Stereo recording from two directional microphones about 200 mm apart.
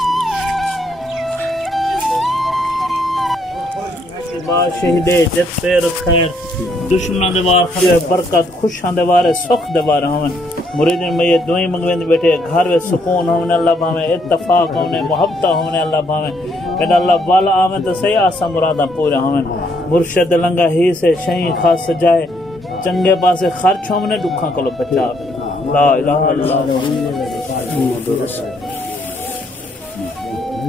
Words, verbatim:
शहीदे जित पैर खैर दुश्मन दे वार खले बरकत खुशां दे वार सुख दे वार हवन मुरीदन में ये दुआई मंगवेंद बैठे घर में सुकून होने अल्लाह भावे इत्तफाक होने मोहब्बत होने अल्लाह भावे मेरा अल्लाह वाला आवे तो सही आसा मुरादा पूरा होने मुर्शिद लंगा ही से शही खास सजाए चंगे पासे खर्च होने दुखा को बचा ला इलाहा इल्लल्लाह।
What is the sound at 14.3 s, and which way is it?
A man's voice, 50° left (ahead or behind).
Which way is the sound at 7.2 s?
30° left (ahead or behind).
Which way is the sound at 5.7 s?
5° right (ahead or behind).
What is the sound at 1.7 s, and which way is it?
Music, centre (ahead or behind).